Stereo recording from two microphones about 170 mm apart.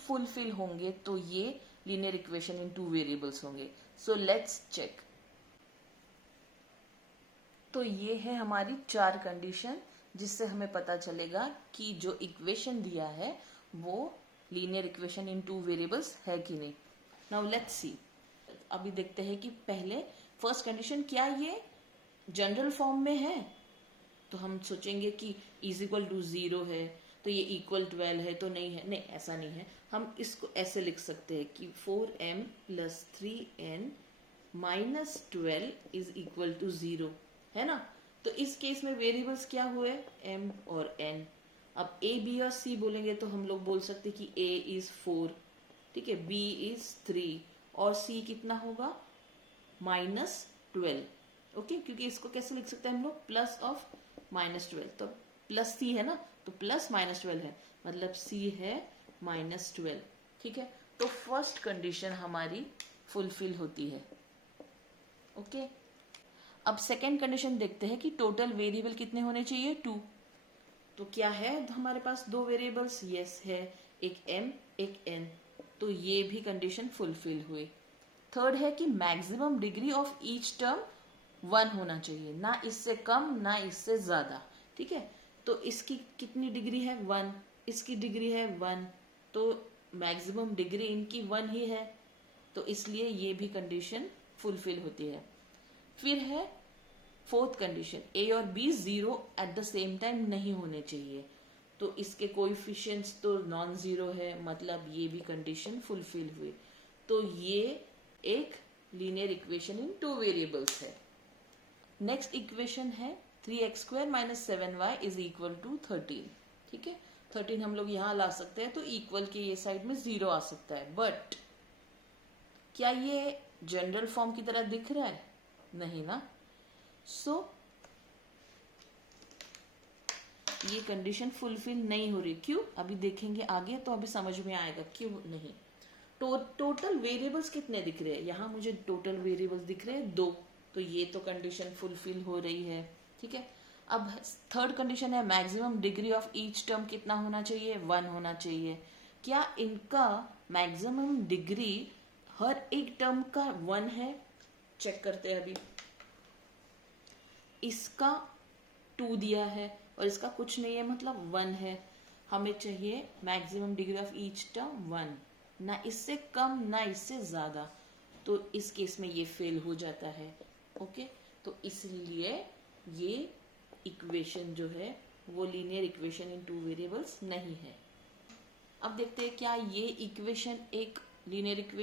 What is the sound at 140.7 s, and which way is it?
A woman's voice, 40° right (ahead or behind).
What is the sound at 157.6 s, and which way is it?
Speech, 40° right (ahead or behind).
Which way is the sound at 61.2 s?
10° right (ahead or behind).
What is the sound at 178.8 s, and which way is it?
A woman's voice, 30° right (ahead or behind).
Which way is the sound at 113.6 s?
35° right (ahead or behind).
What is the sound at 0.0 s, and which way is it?
Speech, 25° right (ahead or behind).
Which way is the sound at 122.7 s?
30° right (ahead or behind).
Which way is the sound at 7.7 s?
10° right (ahead or behind).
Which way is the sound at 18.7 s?
35° right (ahead or behind).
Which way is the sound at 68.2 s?
35° right (ahead or behind).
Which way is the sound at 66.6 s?
30° right (ahead or behind).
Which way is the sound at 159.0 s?
40° right (ahead or behind).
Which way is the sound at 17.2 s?
40° right (ahead or behind).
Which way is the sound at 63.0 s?
25° right (ahead or behind).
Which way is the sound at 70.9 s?
40° right (ahead or behind).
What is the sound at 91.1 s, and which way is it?
Speech, 35° right (ahead or behind).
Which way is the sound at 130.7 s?
40° right (ahead or behind).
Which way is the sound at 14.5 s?
25° right (ahead or behind).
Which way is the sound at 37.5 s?
35° right (ahead or behind).